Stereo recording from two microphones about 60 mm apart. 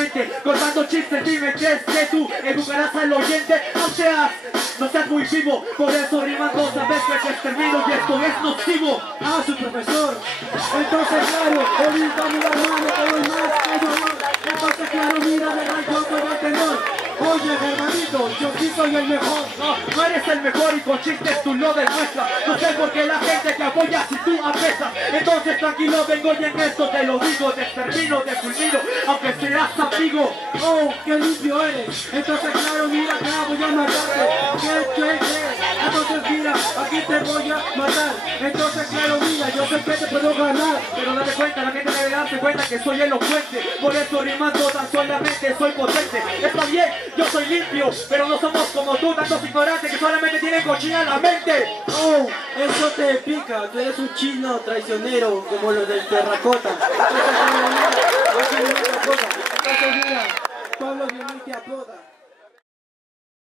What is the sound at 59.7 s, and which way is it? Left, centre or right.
A man's voice, centre.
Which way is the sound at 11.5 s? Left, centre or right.
Centre.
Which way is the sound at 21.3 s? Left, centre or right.
Centre.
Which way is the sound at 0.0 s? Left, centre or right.
Centre.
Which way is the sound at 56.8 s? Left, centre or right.
Right.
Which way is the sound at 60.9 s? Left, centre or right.
Centre.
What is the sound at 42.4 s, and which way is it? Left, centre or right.
Music, centre.